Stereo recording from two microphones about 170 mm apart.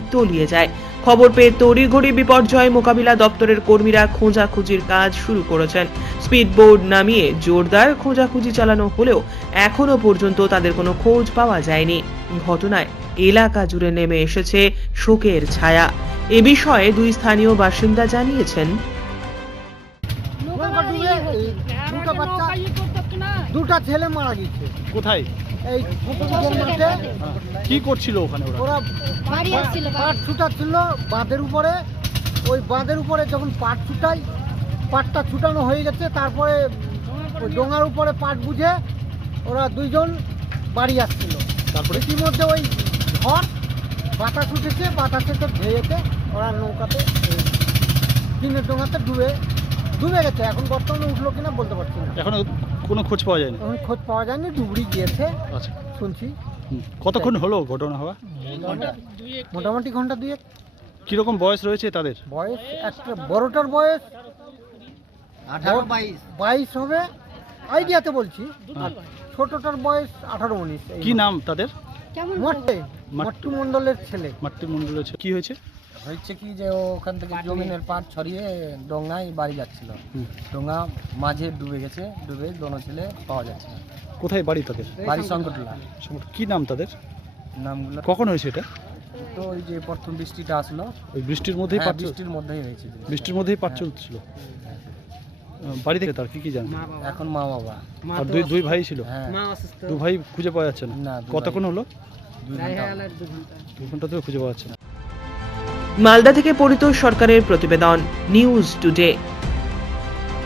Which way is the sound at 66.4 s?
20° right (ahead or behind).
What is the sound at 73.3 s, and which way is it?
Speech, 15° right (ahead or behind).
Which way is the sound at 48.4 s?
25° right (ahead or behind).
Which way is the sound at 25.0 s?
15° left (ahead or behind).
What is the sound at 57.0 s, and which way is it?
Speech, 10° left (ahead or behind).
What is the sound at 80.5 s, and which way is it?
Speech, 25° right (ahead or behind).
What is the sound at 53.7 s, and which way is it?
Speech, 20° right (ahead or behind).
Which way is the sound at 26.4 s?
40° right (ahead or behind).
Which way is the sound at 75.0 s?
10° left (ahead or behind).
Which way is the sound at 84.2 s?
10° left (ahead or behind).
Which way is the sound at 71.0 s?
15° left (ahead or behind).